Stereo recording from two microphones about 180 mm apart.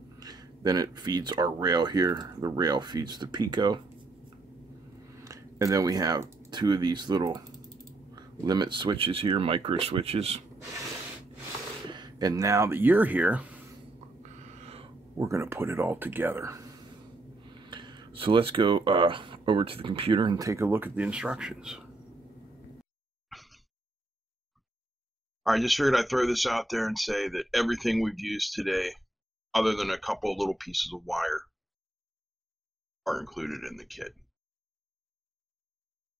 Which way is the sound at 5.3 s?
20° right (ahead or behind).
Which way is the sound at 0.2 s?
20° right (ahead or behind).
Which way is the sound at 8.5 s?
25° right (ahead or behind).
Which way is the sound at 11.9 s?
20° right (ahead or behind).